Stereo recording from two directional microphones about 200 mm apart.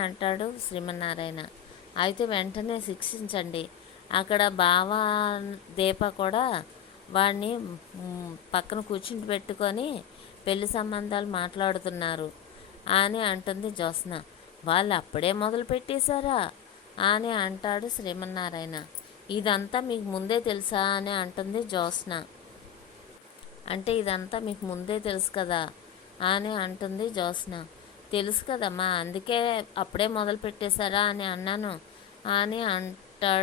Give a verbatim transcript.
అంటాడు శ్రీమన్నారాయణ. అయితే వెంటనే శిక్షించండి. అక్కడ బావ దీప కూడా వాడిని పక్కన కూర్చుని పెట్టుకొని పెళ్లి సంబంధాలు మాట్లాడుతున్నారు అని అంటుంది జ్యోత్స్న. వాళ్ళు అప్పుడే మొదలు పెట్టేశారా అని అంటాడు శ్రీమన్నారాయణ. ఇదంతా మీకు ముందే తెలుసా అని అంటుంది జ్యోత్స్న. అంటే ఇదంతా మీకు ముందే తెలుసు కదా అని అంటుంది జ్యోత్స్న. తెలుసు కదమ్మా, అందుకే అప్పుడే మొదలు పెట్టేశారా అని అన్నాను అని అంటాడు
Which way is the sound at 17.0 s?
25° left (ahead or behind).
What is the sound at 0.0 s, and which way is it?
A woman's voice, 25° left (ahead or behind).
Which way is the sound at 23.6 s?
30° left (ahead or behind).